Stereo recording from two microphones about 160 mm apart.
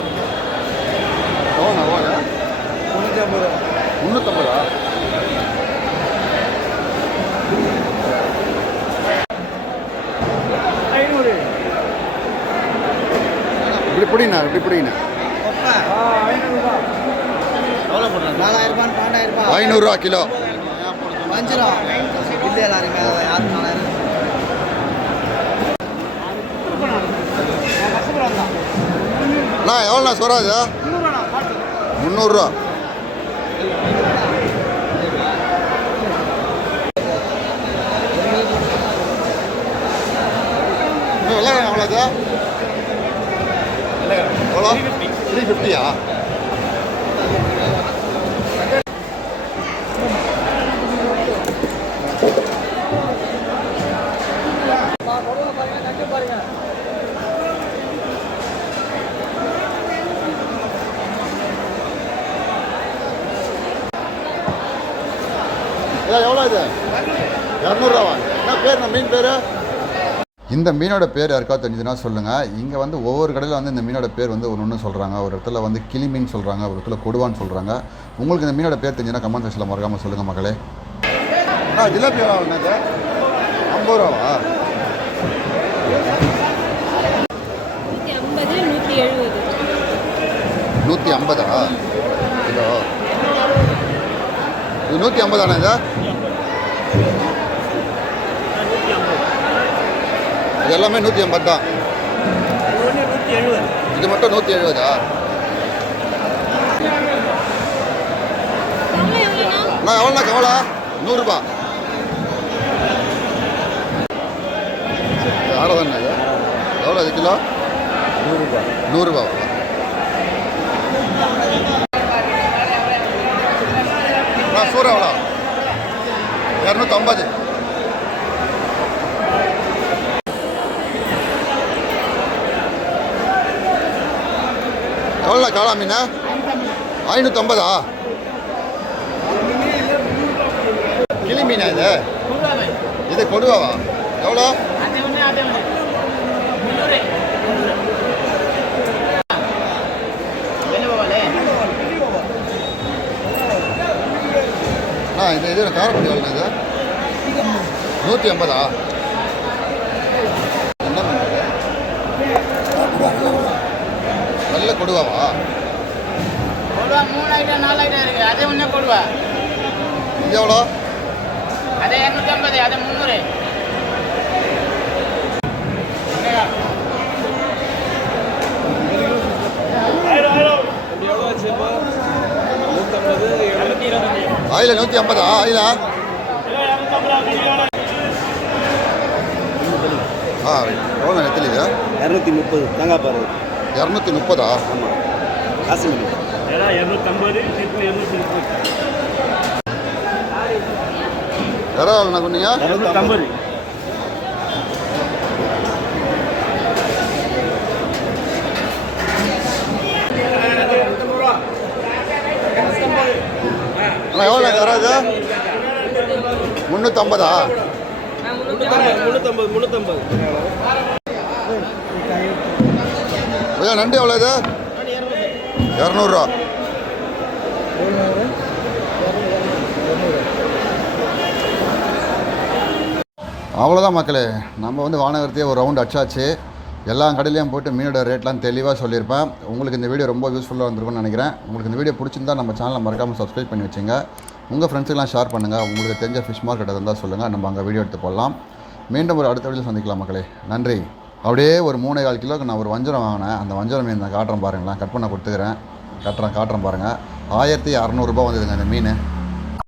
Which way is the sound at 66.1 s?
10° right (ahead or behind).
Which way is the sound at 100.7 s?
Centre (ahead or behind).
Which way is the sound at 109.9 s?
Centre (ahead or behind).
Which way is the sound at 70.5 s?
Centre (ahead or behind).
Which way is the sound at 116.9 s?
Centre (ahead or behind).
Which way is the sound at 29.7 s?
Centre (ahead or behind).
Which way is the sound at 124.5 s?
5° left (ahead or behind).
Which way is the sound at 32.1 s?
Centre (ahead or behind).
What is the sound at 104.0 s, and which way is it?
Speech, centre (ahead or behind).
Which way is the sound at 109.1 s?
40° right (ahead or behind).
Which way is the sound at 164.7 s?
Centre (ahead or behind).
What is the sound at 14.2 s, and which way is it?
Speech, 15° right (ahead or behind).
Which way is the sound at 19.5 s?
5° right (ahead or behind).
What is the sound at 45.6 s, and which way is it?
A man's voice, centre (ahead or behind).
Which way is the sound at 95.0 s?
Centre (ahead or behind).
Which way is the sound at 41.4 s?
5° right (ahead or behind).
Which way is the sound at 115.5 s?
5° left (ahead or behind).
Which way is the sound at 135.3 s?
Centre (ahead or behind).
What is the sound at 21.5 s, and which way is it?
Speech, 60° right (ahead or behind).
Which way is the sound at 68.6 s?
10° right (ahead or behind).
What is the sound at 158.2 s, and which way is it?
Speech, 5° left (ahead or behind).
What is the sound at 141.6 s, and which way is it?
A man's voice, 5° right (ahead or behind).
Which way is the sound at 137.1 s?
Centre (ahead or behind).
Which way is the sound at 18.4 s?
60° right (ahead or behind).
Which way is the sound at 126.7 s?
5° left (ahead or behind).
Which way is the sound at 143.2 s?
Centre (ahead or behind).